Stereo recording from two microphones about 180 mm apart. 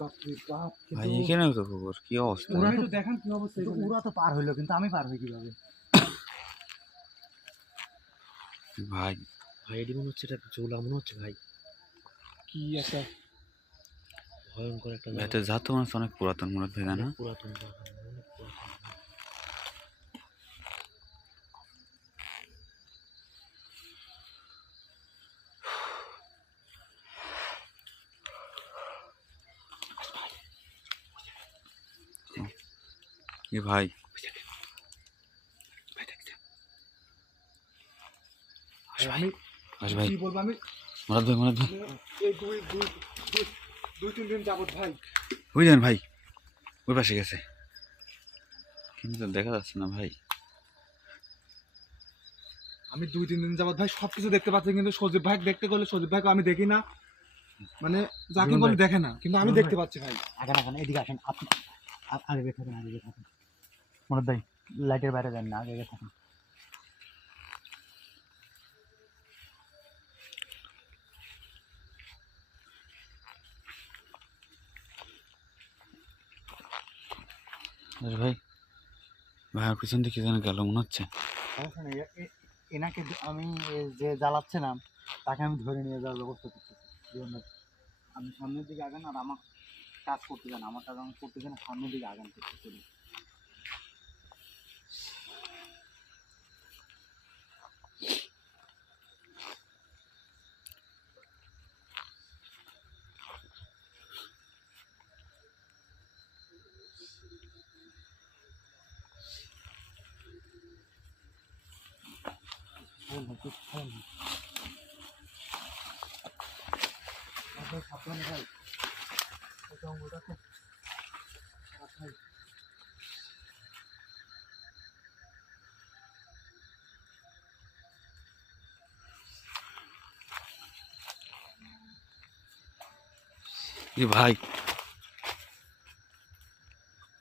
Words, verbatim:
ভাই এখানে তো খবর কি অবস্থা ওরা একটু দেখেন কি অবস্থা ওরা তো পার হইলো কিন্তু আমি পার হই কিভাবে ভাই ভাই এডি মনে হচ্ছে এটা জোলা মনে হচ্ছে ভাই কি একটা ভয়ঙ্কর একটা এটা জাত মানে অনেক পুরাতন মনে হয় না পুরাতন ये भाई भाई भाई भाई मुराद भाई मुराद भाई এই দুই দুই দুই তিন দিন যাবত ভাই ওই দেন ভাই ওই পাশে গেছে কিন্তু দেখা যাচ্ছে না ভাই আমি দুই তিন দিন যাবত ভাই সবকিছু দেখতে পাচ্ছি কিন্তু সজীব ভাই দেখতে গেলে সজীব ভাইকে আমি দেখি না মানে যাকে বলে দেখে না কিন্তু আমি দেখতে পাচ্ছি ভাই আগে না এদিকে আসেন আপনি আগে দেখেন আগে দেখেন মুরাদ ভাই লাইটের বাইরে যান না আগে আগে থাকুন ভাই ভাই পিছন দিকে যেন গেল মনে হচ্ছে এনাকে আমি যে জ্বালাচ্ছে না তাকে আমি ধরে নিয়ে যাওয়ার ব্যবস্থা করতেছি আমি সামনের দিকে আগান আর আমার কাজ করতে যান আমার কাজ আমি করতে যান সামনের দিকে আগান করতে করি সাবধানে ভাই জঙ্গলটাতে ये भाई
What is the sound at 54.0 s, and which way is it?
Speech, 35° right (ahead or behind).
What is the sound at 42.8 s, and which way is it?
Speech, 60° right (ahead or behind).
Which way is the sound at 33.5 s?
10° right (ahead or behind).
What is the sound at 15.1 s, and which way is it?
Speech, 15° right (ahead or behind).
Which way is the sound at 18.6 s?
15° left (ahead or behind).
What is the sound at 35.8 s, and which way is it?
Drip, 70° right (ahead or behind).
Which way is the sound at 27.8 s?
25° right (ahead or behind).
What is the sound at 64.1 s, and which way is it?
Speech, 25° left (ahead or behind).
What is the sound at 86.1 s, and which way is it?
Speech, 5° right (ahead or behind).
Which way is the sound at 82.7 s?
55° right (ahead or behind).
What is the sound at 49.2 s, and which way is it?
Speech, 25° right (ahead or behind).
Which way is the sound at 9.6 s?
55° right (ahead or behind).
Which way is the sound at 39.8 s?
30° right (ahead or behind).